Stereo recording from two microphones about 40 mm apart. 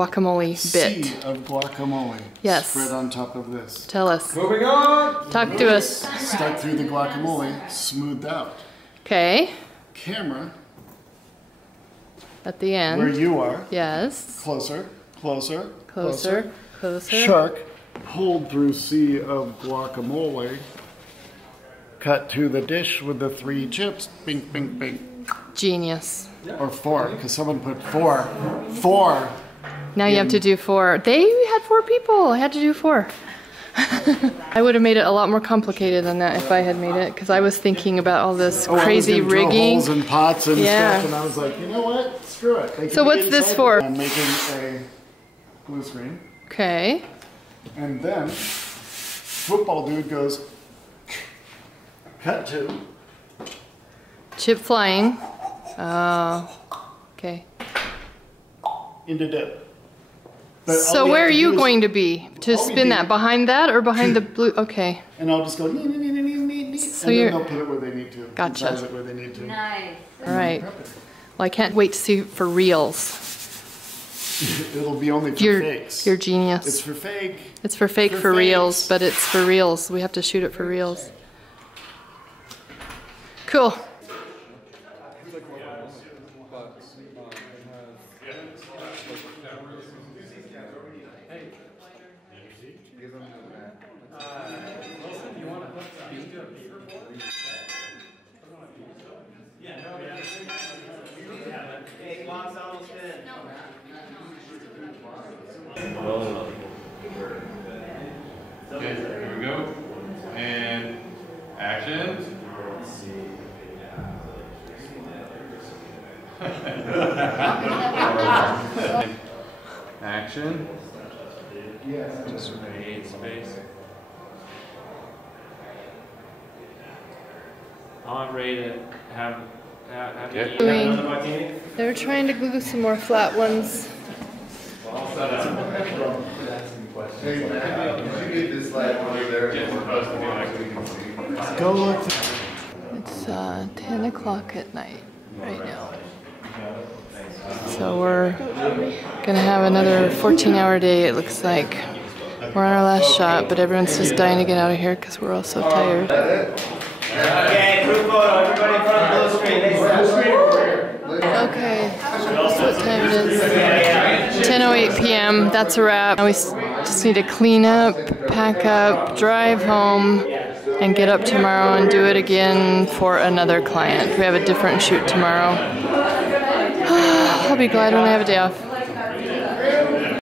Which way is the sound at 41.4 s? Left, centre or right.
Centre.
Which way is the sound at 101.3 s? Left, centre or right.
Centre.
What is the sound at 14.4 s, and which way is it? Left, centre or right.
Speech, left.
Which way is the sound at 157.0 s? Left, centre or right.
Left.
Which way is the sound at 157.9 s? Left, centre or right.
Left.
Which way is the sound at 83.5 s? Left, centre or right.
Centre.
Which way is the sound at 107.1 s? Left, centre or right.
Centre.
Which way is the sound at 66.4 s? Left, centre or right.
Centre.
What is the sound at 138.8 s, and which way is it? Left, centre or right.
A man's voice, centre.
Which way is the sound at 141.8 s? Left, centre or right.
Centre.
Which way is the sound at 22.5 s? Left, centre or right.
Left.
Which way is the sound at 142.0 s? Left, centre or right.
Left.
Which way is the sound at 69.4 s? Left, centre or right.
Centre.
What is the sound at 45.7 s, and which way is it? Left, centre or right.
Speech, centre.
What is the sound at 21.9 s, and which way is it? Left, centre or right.
A man's voice, left.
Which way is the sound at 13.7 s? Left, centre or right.
Centre.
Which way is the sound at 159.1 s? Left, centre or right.
Centre.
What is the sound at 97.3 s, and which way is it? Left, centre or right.
Bell, right.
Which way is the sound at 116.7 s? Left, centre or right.
Centre.